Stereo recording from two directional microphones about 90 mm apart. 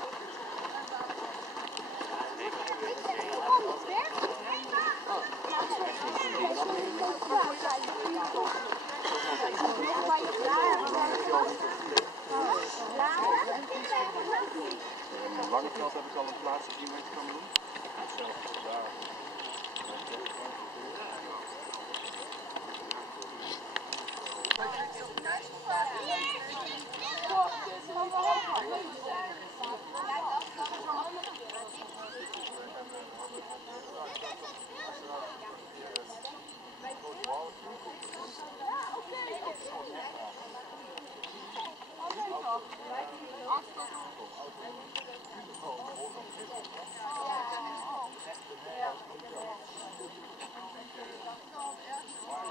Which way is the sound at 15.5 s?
30° right (ahead or behind).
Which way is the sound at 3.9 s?
25° right (ahead or behind).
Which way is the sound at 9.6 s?
30° right (ahead or behind).